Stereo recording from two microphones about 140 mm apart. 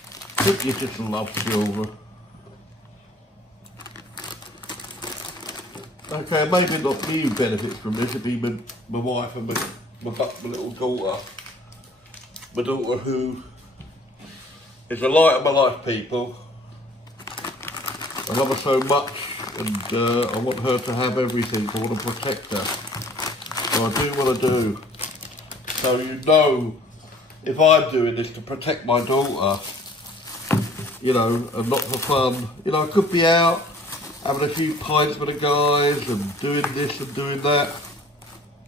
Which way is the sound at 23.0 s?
25° left (ahead or behind).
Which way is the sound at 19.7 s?
40° left (ahead or behind).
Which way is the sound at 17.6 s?
20° left (ahead or behind).